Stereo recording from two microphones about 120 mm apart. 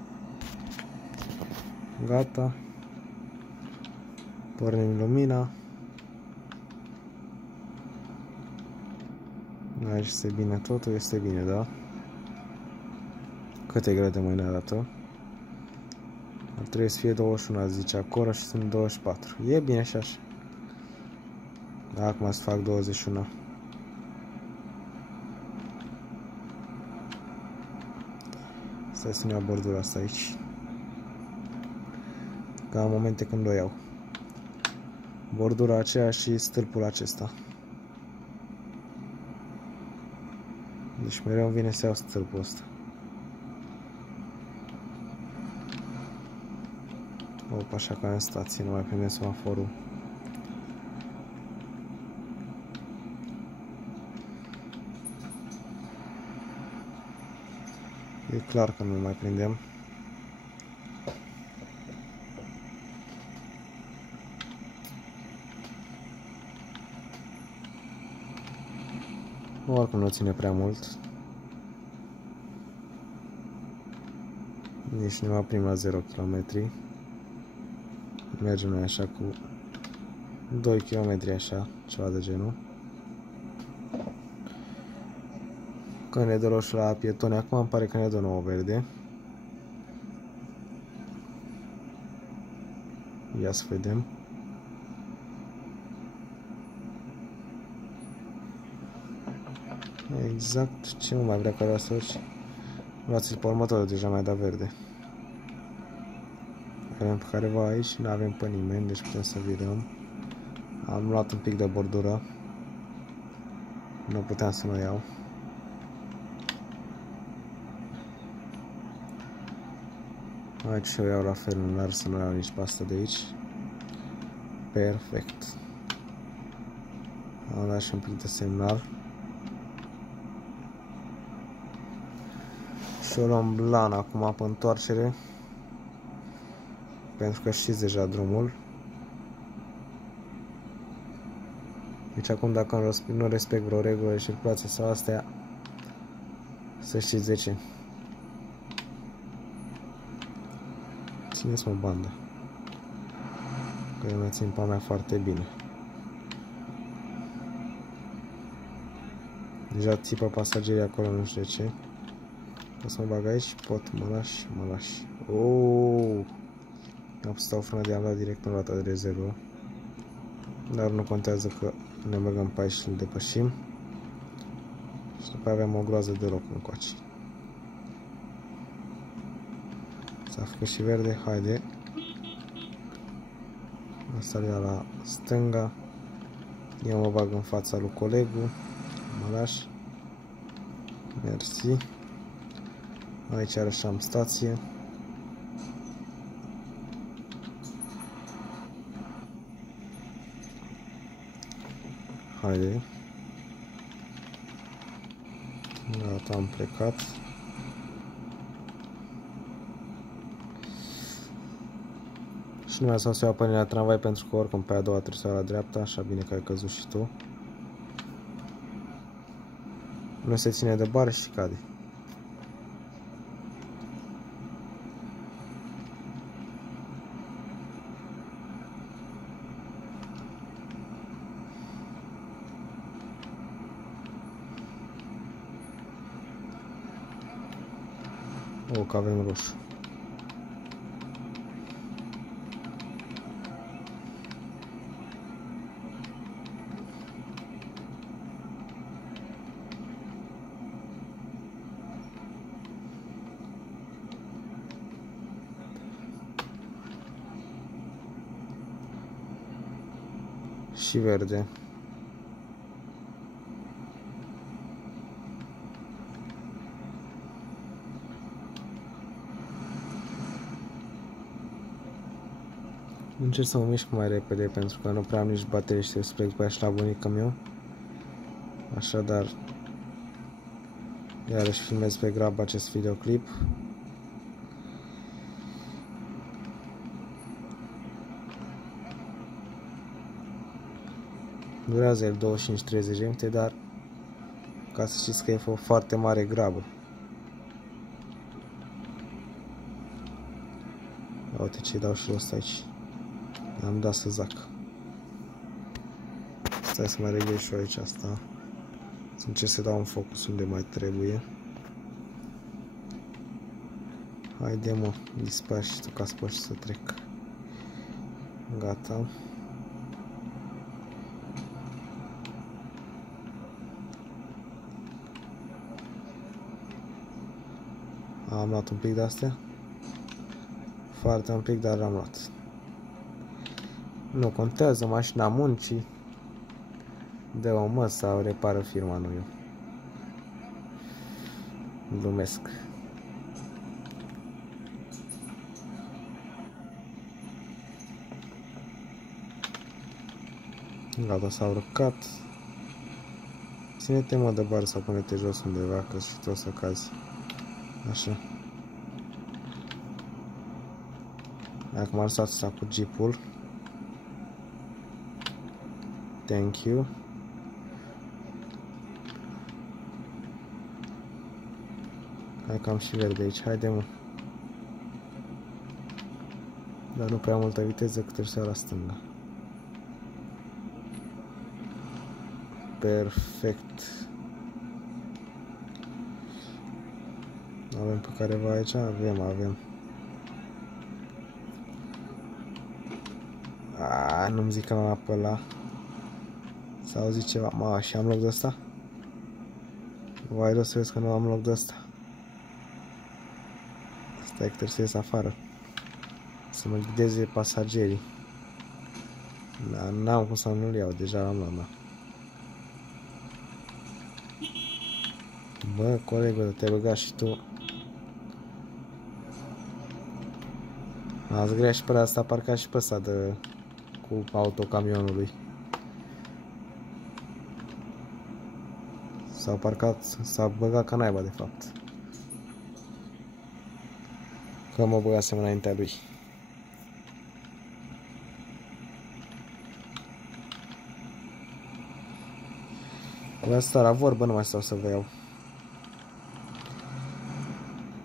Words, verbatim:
Gata. Pornim lumina. Aici este bine, totul este bine, da? Cât e greu de mâine arată? Ar trebui să fie douăzeci și unu, zice acolo, și sunt douăzeci și patru. E bine și așa. Da, acum să fac douăzeci și unu. Stai să ne iau bordura asta aici. Ca în momente când o iau. Bordura aceea și stâlpul acesta. Deci mereu îmi vine să iau stâlpul ăsta. Opa, așa ca în stație, nu mai primim semaforul. E clar că nu mai prindem. Oricum nu ține prea mult. Nici nu oprim la zero kilometri. Mergem noi așa cu doi kilometri, așa, ceva de genul. Când ne dă roșu la pietoni, acum îmi pare că ne dă nouă verde. Ia să vedem. Exact ce nu mai vrea care să faci. Luați-l pe următorul, deja mai da verde. Avem pe careva aici, nu avem pe nimeni, deci putem să virăm. Am luat un pic de bordură. Nu puteam să nu iau. Aici eu iau la fel, nu ar să nu iau nici pe asta de aici. Perfect. Am dat și un pic de semnal. Și o luăm blan acum pe întoarcere. Pentru că știți deja drumul. Deci acum dacă nu respect vreo regulă de circulație sau astea, să știți de ce. Țineți-mă bandă. Că eu mă țin pe a mea foarte bine. Deja țipă pasagerii acolo, nu știu de ce. O să mă bag aici, pot, mă lași, mă lași. Oooo! Am pus o frână de am dat direct în roata de rezervă. Dar nu contează că ne băgăm pe aici și îl depășim. Și după avem o groază de loc încoace. S-a făcut și verde, haide. Asta ia la stânga. Eu mă bag în fața lui colegul. Mă lași. Mersi. Aici iarăși am stație. Haide. Gata, am plecat. Și nu mai să iau pe linia tramvai pentru că oricum pe a doua trebuie să iau la dreapta, așa bine că ai căzut și tu. Nu se ține de bară și cade. Olkaa bem grosso. Si verde. Încerc să mă mișc mai repede pentru că nu prea am nici baterii și trebuie să plec pe așa la bunica meu. Așadar, iarăși filmez pe grabă acest videoclip. Durează el douăzeci și cinci treizeci de minute, dar ca să știți că e o foarte mare grabă. Uite ce dau și ăsta aici. Am dat să zac. Stai să mai reglez și eu aici asta. Să încerc să dau un focus unde mai trebuie. Haide mă, dispar și tu ca să poți să trec. Gata. Am luat un pic de astea. Foarte un pic, dar am luat. Nu contează, mașina muncii. De o mă sau repară firma, nu eu. Glumesc. Gata, s-a urcat. Ține-te mă de bară sau pune-te jos undeva, că și tu o să cazi. Așa. Acum am lăsat asta cu jeepul. Thank you. Hai că am și verde aici. Haide mă. Dar nu prea multă viteză, cât trebuie să iau la stânga. Perfect. Avem pe careva aici? Avem, avem. Aaaa, nu-mi zic că m-am apălat. S-a auzit ceva. Ma, și am loc de ăsta? Vai, o să vezi că nu am loc de ăsta. Stai că trebuie să ies afară. Să mă ghideze pasagerii. Dar n-am cum să nu-l iau, deja l-am luat, da. Bă, colegul, te-ai băgat și tu. Ați grea și pe asta, parcat și pe ăsta de, cu autocamionului. S-a parcat, s-a băgat ca naiba de fapt. Că mă băgasem înaintea lui. Vreau să stau la vorbă, nu mai stau să vă iau.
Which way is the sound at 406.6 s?
40° left (ahead or behind).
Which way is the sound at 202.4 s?
35° left (ahead or behind).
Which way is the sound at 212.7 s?
35° left (ahead or behind).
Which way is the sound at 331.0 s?
35° left (ahead or behind).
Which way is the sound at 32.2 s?
30° left (ahead or behind).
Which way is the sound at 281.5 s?
40° left (ahead or behind).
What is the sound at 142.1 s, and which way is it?
Speech, 25° left (ahead or behind).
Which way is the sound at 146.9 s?
35° left (ahead or behind).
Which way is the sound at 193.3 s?
35° left (ahead or behind).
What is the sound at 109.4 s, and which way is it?
Speech, 30° left (ahead or behind).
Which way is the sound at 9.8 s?
20° left (ahead or behind).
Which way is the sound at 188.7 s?
30° left (ahead or behind).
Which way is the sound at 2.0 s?
20° left (ahead or behind).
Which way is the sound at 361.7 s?
35° left (ahead or behind).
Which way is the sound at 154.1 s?
35° left (ahead or behind).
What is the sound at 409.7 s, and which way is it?
Speech, 40° left (ahead or behind).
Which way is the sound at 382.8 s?
45° left (ahead or behind).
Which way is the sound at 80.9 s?
40° left (ahead or behind).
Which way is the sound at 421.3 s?
40° left (ahead or behind).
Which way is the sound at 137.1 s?
25° left (ahead or behind).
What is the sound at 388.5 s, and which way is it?
Speech, 45° left (ahead or behind).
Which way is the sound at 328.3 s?
35° left (ahead or behind).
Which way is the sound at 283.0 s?
40° left (ahead or behind).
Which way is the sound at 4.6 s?
25° left (ahead or behind).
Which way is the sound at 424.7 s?
40° left (ahead or behind).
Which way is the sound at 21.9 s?
25° left (ahead or behind).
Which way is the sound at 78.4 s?
30° left (ahead or behind).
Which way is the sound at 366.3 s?
40° left (ahead or behind).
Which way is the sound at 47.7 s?
25° left (ahead or behind).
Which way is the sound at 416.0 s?
40° left (ahead or behind).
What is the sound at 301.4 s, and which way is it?
Speech, 40° left (ahead or behind).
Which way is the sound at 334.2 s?
35° left (ahead or behind).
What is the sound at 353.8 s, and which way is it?
Speech, 30° left (ahead or behind).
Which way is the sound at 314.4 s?
30° left (ahead or behind).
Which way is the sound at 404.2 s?
40° left (ahead or behind).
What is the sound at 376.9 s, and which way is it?
Speech, 35° left (ahead or behind).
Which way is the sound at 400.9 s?
35° left (ahead or behind).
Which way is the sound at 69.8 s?
40° left (ahead or behind).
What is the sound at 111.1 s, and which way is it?
Speech, 40° left (ahead or behind).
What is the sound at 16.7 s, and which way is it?
Speech, 30° left (ahead or behind).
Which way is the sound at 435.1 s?
55° left (ahead or behind).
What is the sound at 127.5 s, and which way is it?
Speech, 35° left (ahead or behind).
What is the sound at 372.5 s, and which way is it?
Speech, 40° left (ahead or behind).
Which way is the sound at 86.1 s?
30° left (ahead or behind).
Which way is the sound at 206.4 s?
35° left (ahead or behind).